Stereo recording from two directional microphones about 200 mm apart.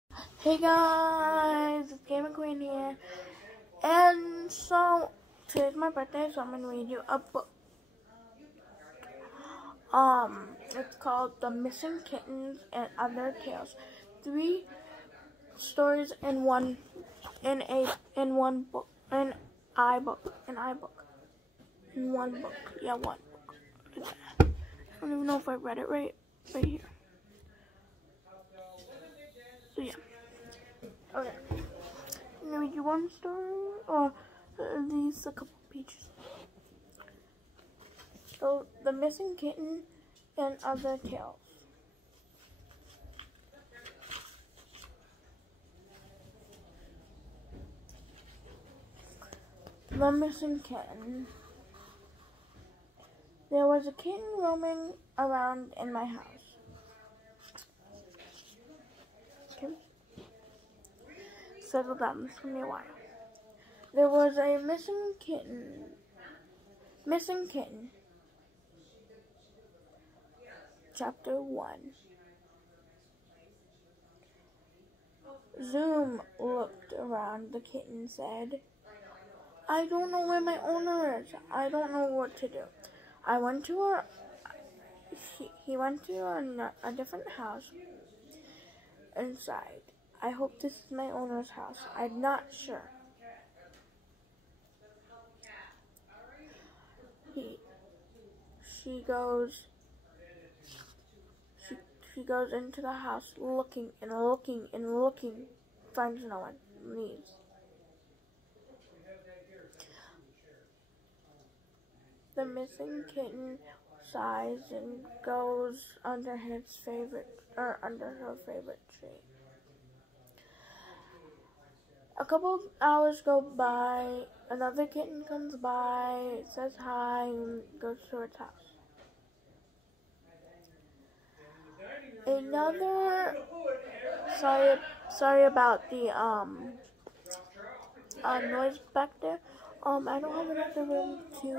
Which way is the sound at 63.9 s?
10° right (ahead or behind).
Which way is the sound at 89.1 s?
10° right (ahead or behind).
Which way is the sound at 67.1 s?
10° right (ahead or behind).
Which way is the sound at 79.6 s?
10° right (ahead or behind).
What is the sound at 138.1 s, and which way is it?
Female singing, centre (ahead or behind).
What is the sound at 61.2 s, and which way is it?
A woman's voice, 5° right (ahead or behind).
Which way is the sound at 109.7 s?
5° right (ahead or behind).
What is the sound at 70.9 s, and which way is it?
Speech, 5° right (ahead or behind).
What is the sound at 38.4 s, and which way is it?
Speech, 10° right (ahead or behind).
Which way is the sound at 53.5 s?
10° right (ahead or behind).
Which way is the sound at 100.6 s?
25° right (ahead or behind).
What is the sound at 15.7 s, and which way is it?
Speech, 10° right (ahead or behind).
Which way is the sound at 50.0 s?
10° right (ahead or behind).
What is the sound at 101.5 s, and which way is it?
A woman's voice, 10° right (ahead or behind).